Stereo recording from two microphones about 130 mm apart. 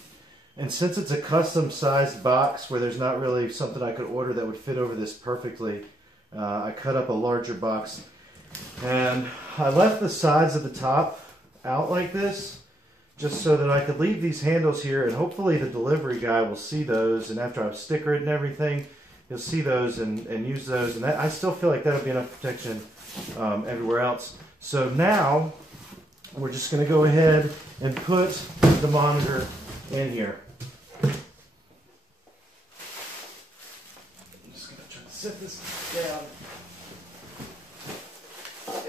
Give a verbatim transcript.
And since it's a custom sized box where there's not really something I could order that would fit over this perfectly, uh, I cut up a larger box. And I left the sides of the top out like this, just so that I could leave these handles here, and hopefully the delivery guy will see those, and after I've stickered and everything, he'll see those and, and use those, and that, I still feel like that'll be enough protection um, everywhere else. So now, we're just going to go ahead and put the monitor in here. I'm just going to try to set this down.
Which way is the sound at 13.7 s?
15° right (ahead or behind).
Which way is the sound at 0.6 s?
35° right (ahead or behind).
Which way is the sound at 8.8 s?
15° right (ahead or behind).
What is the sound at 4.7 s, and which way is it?
Speech, 30° right (ahead or behind).